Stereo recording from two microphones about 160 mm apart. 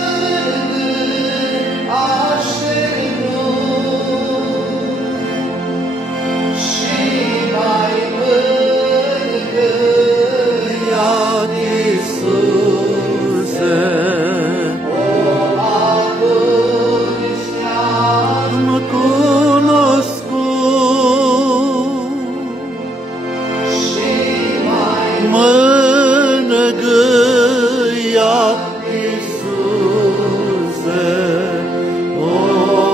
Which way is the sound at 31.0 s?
5° right (ahead or behind).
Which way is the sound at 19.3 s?
5° right (ahead or behind).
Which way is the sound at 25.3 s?
10° right (ahead or behind).